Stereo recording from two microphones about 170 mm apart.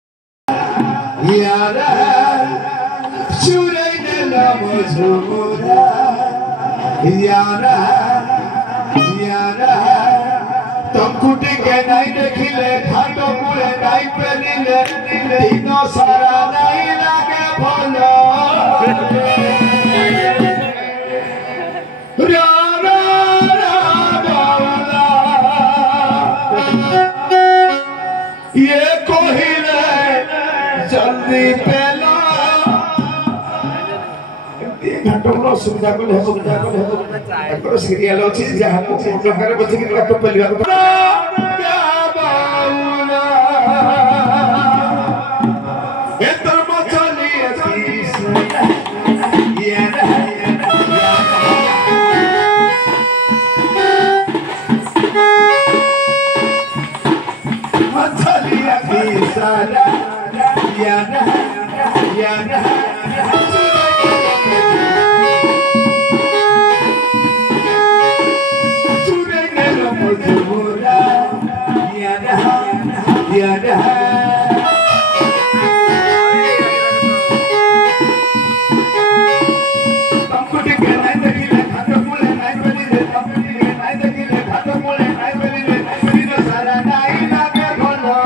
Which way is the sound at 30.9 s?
55° left (ahead or behind).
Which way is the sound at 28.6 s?
55° left (ahead or behind).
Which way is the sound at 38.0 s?
55° left (ahead or behind).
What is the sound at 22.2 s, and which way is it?
Music, 50° left (ahead or behind).